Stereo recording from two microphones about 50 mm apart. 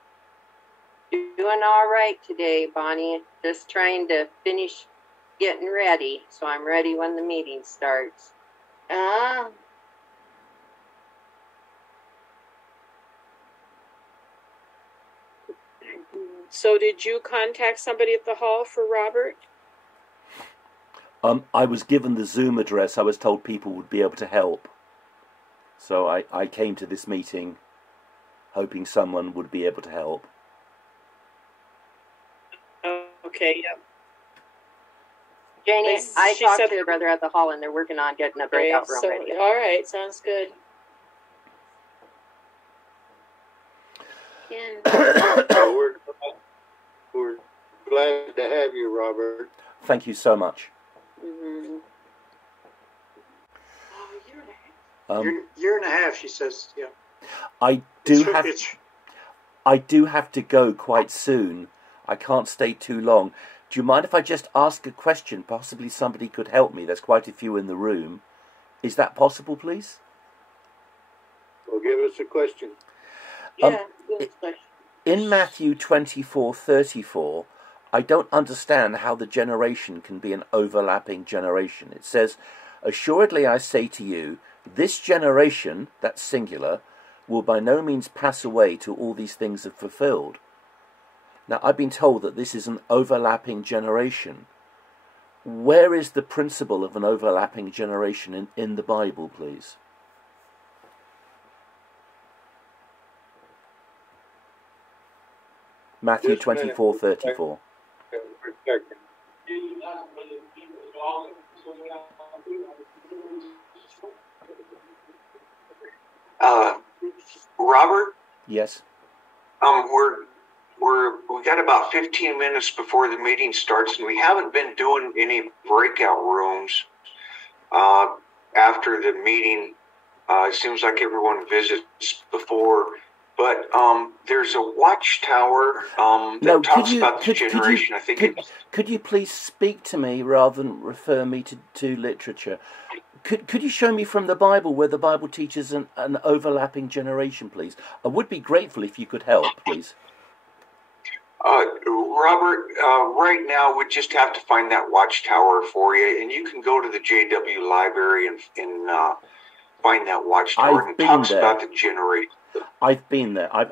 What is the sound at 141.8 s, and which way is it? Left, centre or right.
Speech, right.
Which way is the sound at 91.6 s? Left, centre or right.
Right.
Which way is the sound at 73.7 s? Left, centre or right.
Centre.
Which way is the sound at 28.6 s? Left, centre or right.
Right.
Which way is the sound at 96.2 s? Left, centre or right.
Right.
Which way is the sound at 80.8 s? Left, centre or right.
Right.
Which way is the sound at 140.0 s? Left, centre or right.
Right.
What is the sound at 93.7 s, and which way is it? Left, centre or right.
Speech, right.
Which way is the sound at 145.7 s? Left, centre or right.
Right.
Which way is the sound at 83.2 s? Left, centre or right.
Right.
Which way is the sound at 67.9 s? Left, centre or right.
Right.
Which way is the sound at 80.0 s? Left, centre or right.
Right.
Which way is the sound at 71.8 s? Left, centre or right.
Centre.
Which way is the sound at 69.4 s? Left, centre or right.
Right.